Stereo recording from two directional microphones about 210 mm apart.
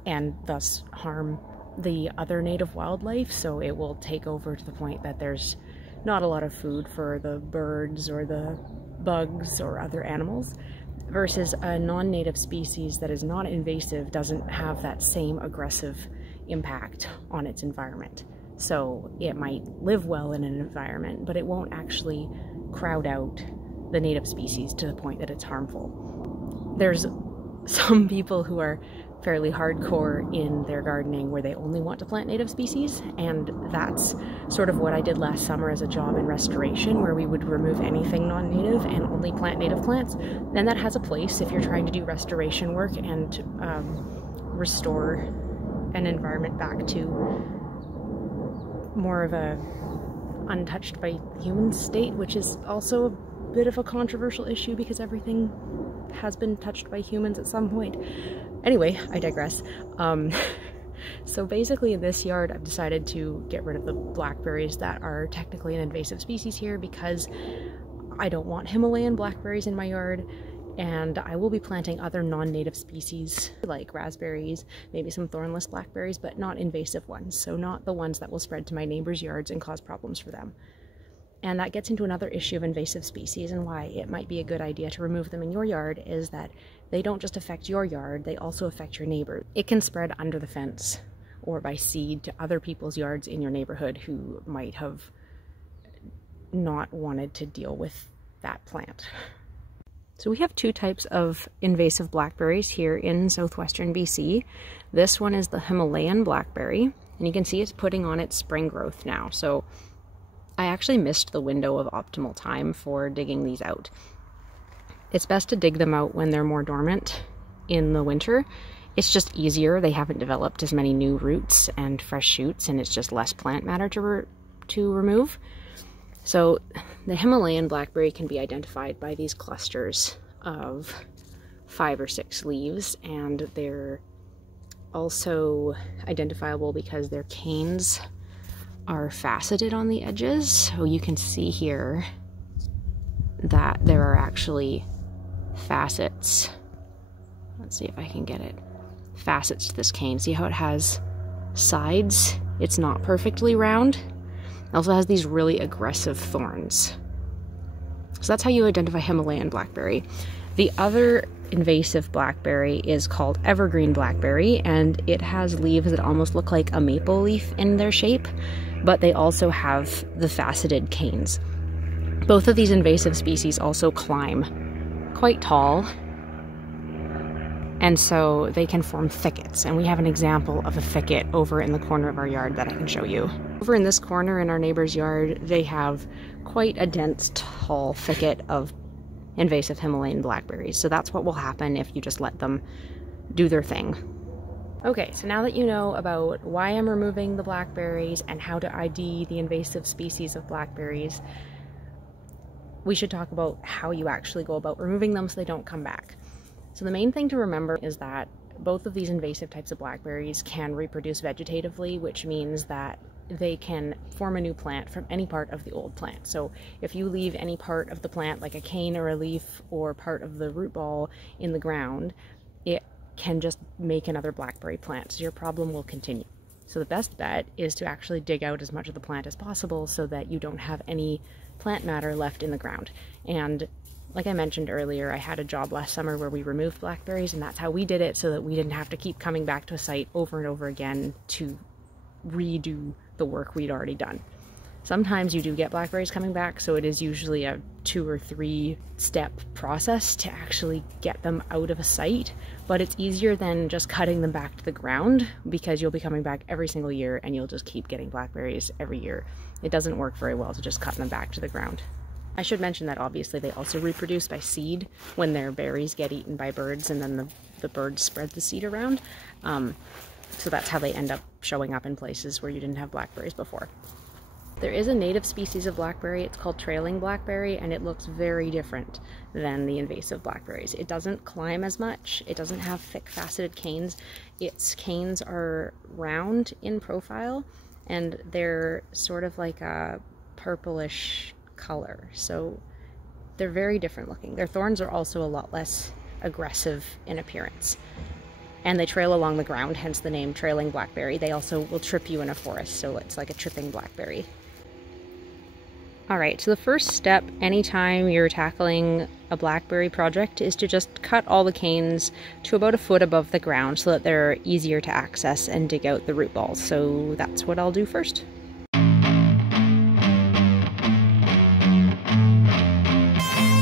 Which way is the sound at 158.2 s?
Centre (ahead or behind).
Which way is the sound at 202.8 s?
5° right (ahead or behind).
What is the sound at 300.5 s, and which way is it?
A woman's voice, 5° right (ahead or behind).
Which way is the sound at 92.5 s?
5° right (ahead or behind).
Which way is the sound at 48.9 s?
5° right (ahead or behind).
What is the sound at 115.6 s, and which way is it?
Speech, 5° right (ahead or behind).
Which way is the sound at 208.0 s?
5° right (ahead or behind).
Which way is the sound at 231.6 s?
5° right (ahead or behind).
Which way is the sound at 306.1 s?
5° right (ahead or behind).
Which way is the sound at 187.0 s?
10° left (ahead or behind).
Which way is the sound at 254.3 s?
5° right (ahead or behind).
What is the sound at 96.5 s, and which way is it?
Speech, 5° right (ahead or behind).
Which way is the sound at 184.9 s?
Centre (ahead or behind).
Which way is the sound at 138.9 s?
Centre (ahead or behind).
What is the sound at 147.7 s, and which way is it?
Speech, 5° right (ahead or behind).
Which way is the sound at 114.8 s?
5° right (ahead or behind).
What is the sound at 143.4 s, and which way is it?
Speech, centre (ahead or behind).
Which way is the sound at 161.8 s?
5° right (ahead or behind).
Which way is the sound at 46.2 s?
5° right (ahead or behind).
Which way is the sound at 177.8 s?
5° right (ahead or behind).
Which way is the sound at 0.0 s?
5° right (ahead or behind).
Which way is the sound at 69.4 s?
Centre (ahead or behind).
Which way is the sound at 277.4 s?
5° right (ahead or behind).